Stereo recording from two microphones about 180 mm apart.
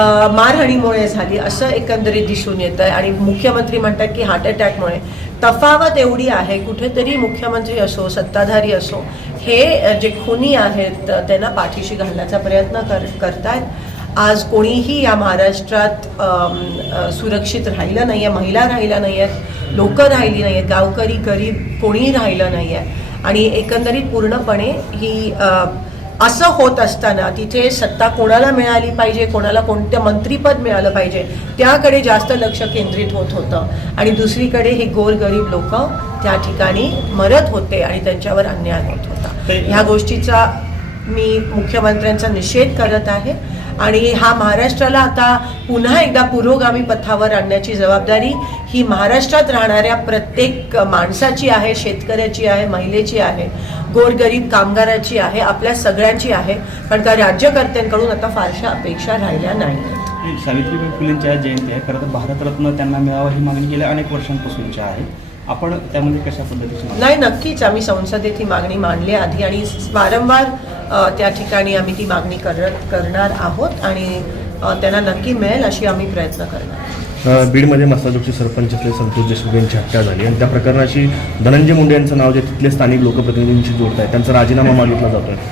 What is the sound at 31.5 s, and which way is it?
Speech, 10° left (ahead or behind).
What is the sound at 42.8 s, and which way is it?
A woman's voice, 5° left (ahead or behind).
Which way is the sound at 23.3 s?
5° left (ahead or behind).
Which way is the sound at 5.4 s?
Centre (ahead or behind).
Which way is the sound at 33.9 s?
Centre (ahead or behind).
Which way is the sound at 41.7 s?
5° left (ahead or behind).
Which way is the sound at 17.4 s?
Centre (ahead or behind).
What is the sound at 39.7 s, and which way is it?
A woman's voice, 5° left (ahead or behind).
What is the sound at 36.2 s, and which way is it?
Speech, 5° left (ahead or behind).